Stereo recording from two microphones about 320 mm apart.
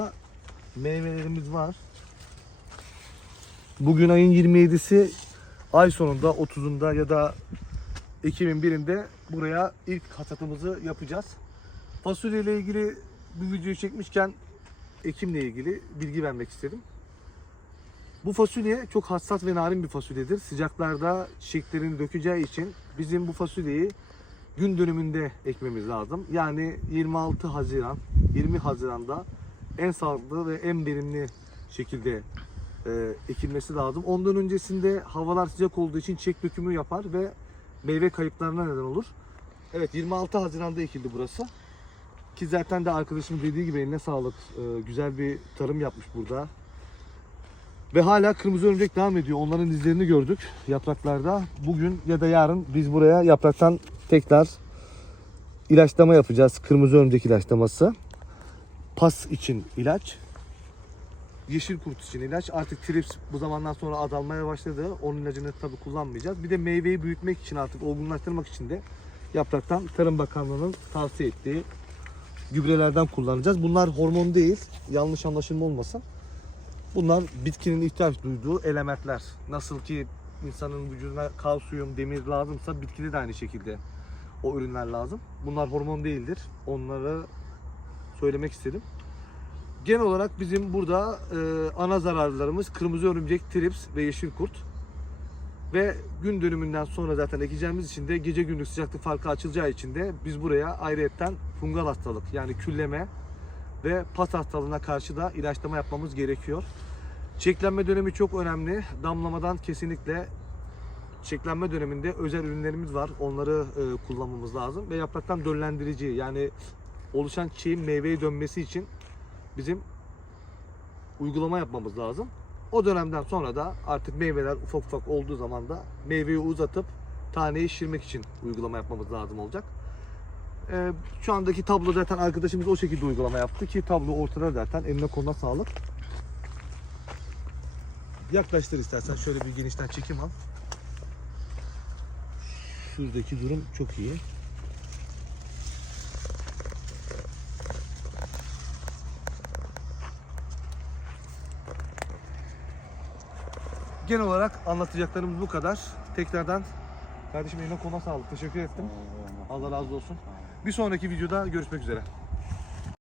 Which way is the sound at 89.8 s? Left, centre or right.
Centre.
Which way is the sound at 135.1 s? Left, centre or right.
Centre.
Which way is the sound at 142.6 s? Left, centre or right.
Right.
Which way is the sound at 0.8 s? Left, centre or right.
Centre.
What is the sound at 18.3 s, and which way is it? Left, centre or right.
Speech, centre.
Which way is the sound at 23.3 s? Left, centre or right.
Centre.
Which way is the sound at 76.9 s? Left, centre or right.
Right.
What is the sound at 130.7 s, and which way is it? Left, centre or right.
Speech, centre.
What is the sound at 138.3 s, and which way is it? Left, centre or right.
Speech, left.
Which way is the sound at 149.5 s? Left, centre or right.
Centre.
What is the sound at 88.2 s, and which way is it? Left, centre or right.
Speech, centre.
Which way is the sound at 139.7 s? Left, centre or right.
Centre.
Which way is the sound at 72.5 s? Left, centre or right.
Centre.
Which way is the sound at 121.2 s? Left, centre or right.
Centre.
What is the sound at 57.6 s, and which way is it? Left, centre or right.
Speech, centre.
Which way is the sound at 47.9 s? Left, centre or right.
Centre.